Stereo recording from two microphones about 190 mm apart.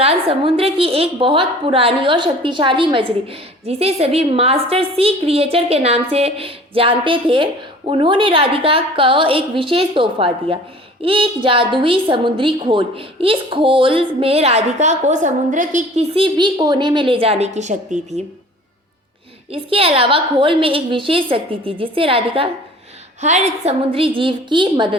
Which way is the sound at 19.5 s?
30° right (ahead or behind).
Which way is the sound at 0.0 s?
30° right (ahead or behind).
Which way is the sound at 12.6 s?
25° right (ahead or behind).